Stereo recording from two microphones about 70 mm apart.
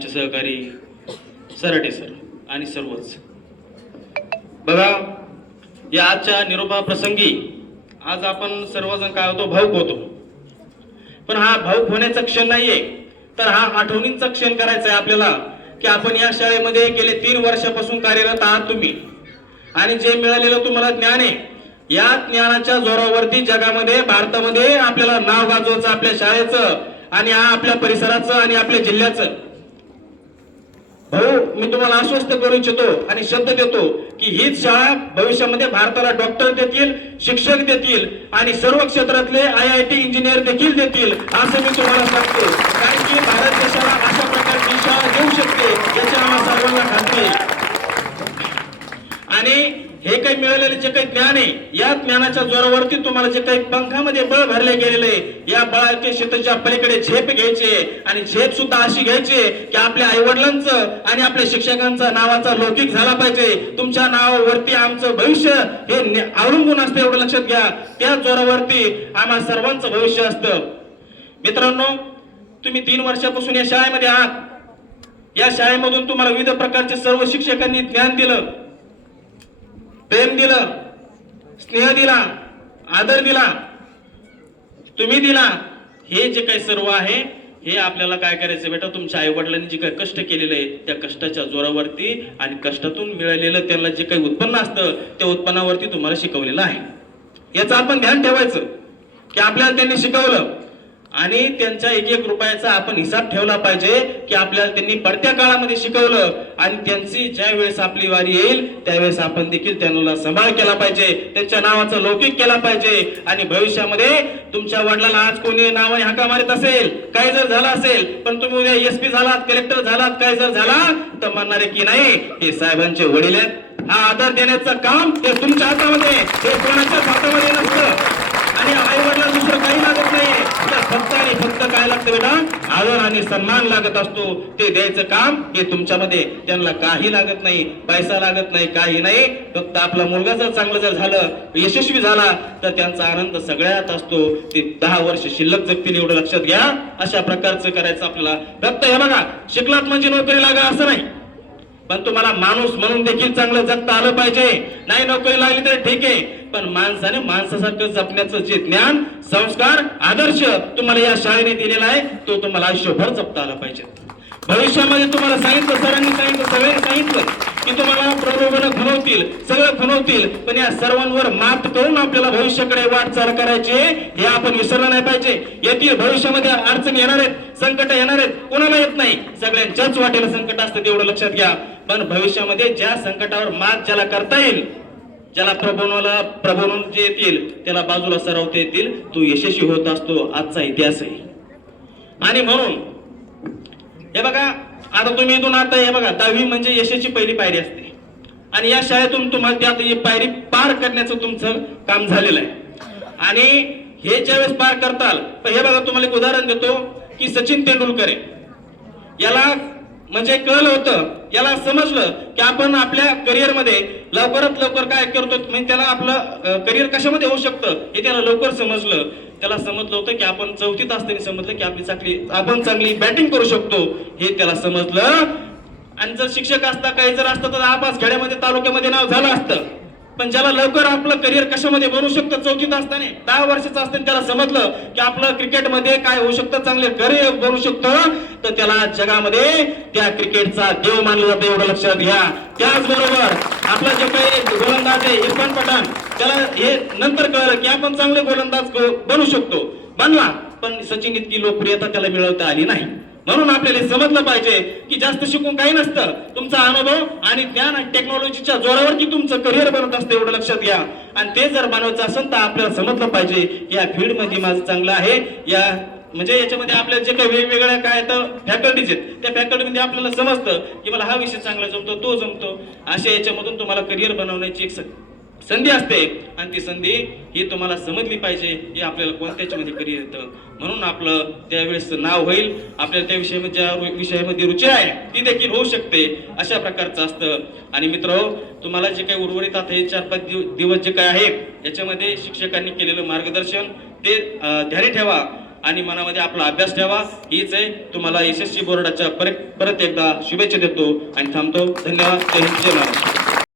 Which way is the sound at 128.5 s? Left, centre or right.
Left.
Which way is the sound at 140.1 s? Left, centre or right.
Left.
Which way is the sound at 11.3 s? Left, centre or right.
Left.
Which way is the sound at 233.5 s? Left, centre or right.
Left.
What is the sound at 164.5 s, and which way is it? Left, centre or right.
A man's voice, left.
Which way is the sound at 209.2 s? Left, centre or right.
Left.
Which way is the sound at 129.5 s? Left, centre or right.
Left.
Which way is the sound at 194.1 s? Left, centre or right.
Left.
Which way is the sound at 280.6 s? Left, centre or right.
Left.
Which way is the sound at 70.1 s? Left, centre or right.
Left.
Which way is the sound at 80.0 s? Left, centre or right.
Left.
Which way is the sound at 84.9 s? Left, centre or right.
Left.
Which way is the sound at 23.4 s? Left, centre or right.
Left.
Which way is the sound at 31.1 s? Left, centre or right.
Left.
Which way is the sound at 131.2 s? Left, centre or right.
Left.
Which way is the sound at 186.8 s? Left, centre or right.
Left.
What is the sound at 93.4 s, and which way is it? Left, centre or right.
A man's voice, left.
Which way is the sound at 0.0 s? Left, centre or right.
Left.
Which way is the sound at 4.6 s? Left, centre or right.
Left.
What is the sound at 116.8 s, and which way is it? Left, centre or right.
A man's voice, left.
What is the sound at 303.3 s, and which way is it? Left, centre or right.
Applause, left.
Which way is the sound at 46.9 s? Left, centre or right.
Left.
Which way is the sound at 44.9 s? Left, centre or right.
Left.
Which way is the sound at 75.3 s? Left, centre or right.
Left.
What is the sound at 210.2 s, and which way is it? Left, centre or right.
A man's voice, left.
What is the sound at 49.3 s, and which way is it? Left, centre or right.
A man's voice, left.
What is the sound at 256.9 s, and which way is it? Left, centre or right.
A man's voice, left.